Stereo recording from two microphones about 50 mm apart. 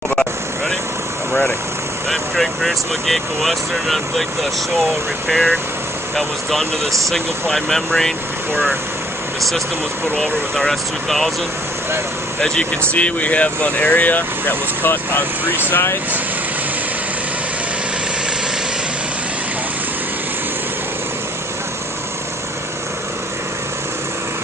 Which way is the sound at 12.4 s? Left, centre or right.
Centre.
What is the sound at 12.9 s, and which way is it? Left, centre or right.
Speech, left.